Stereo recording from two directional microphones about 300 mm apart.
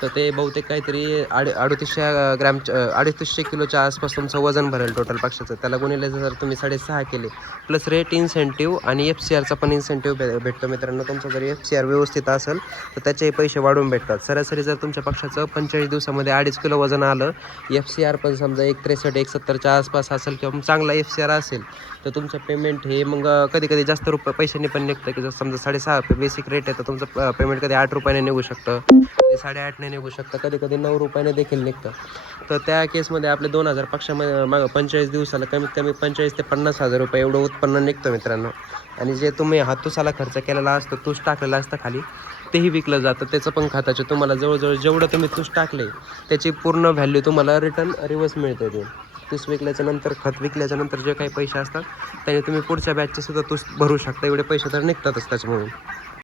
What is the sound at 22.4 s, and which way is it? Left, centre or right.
Speech, right.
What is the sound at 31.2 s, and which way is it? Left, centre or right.
Speech, centre.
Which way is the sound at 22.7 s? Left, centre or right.
Centre.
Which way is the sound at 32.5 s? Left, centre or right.
Centre.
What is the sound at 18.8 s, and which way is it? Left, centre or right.
Speech, centre.